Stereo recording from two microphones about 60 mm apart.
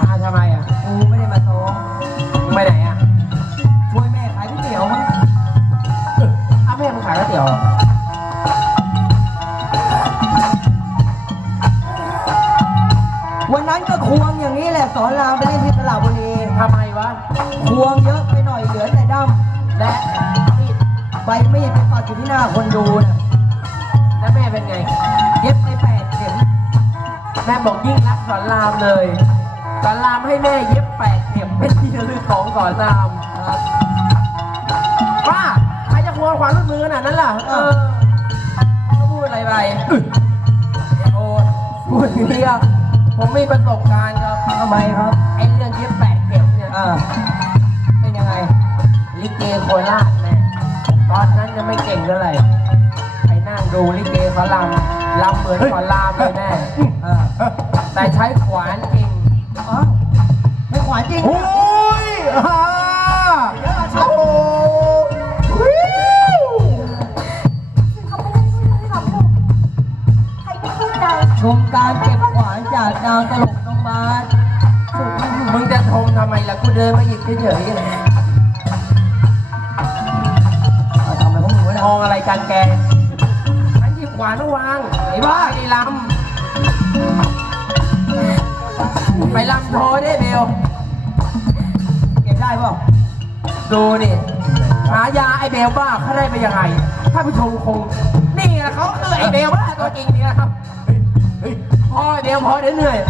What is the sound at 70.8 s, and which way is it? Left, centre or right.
Music, left.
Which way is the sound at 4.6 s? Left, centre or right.
Left.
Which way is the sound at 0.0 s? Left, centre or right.
Left.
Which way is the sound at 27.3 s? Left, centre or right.
Left.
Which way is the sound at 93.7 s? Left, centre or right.
Left.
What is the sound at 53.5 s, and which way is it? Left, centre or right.
Speech, left.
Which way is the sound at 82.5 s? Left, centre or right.
Left.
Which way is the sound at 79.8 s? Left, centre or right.
Left.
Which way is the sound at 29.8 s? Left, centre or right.
Left.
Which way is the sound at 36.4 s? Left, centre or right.
Left.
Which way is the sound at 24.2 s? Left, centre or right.
Left.